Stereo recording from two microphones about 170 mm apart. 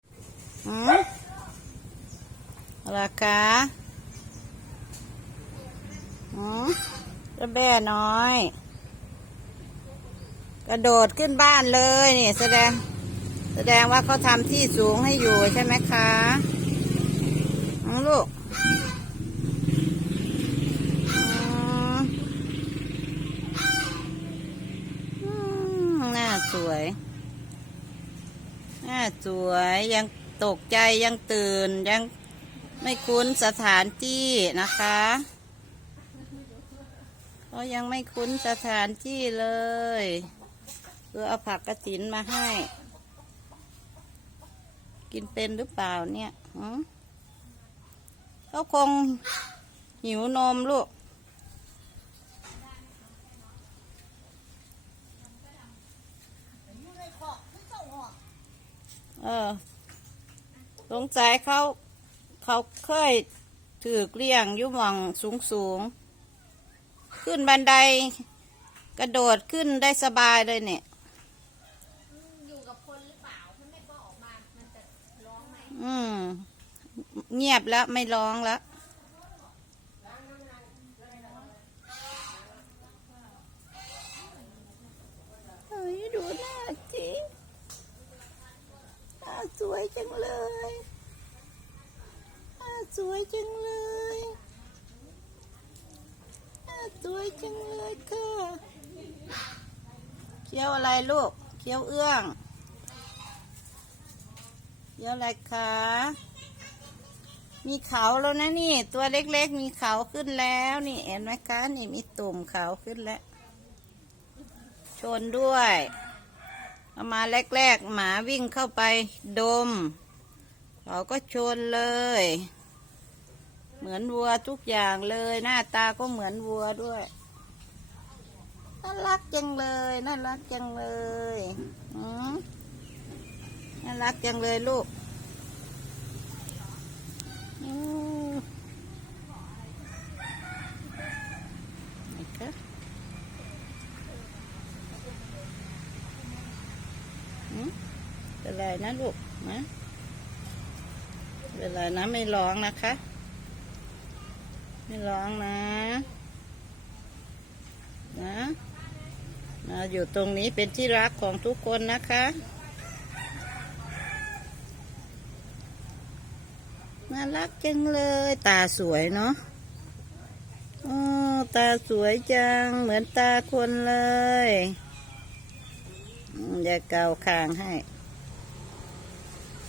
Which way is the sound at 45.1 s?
Centre (ahead or behind).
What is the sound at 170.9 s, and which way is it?
Speech, 15° left (ahead or behind).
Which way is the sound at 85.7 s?
5° left (ahead or behind).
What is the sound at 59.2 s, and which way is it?
Speech, 10° left (ahead or behind).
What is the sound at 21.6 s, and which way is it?
Vehicle, 15° left (ahead or behind).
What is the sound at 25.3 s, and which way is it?
Cat, 10° left (ahead or behind).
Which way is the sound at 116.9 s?
5° left (ahead or behind).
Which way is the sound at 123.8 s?
5° left (ahead or behind).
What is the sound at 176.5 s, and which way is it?
Speech, 15° left (ahead or behind).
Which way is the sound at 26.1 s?
Centre (ahead or behind).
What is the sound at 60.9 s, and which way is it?
Speech, 10° left (ahead or behind).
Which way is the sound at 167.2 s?
10° left (ahead or behind).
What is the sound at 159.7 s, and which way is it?
Speech, 20° left (ahead or behind).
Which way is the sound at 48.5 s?
Centre (ahead or behind).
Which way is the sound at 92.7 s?
20° left (ahead or behind).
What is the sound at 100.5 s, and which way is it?
Speech, 25° left (ahead or behind).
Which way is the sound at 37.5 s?
Centre (ahead or behind).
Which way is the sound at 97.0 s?
25° left (ahead or behind).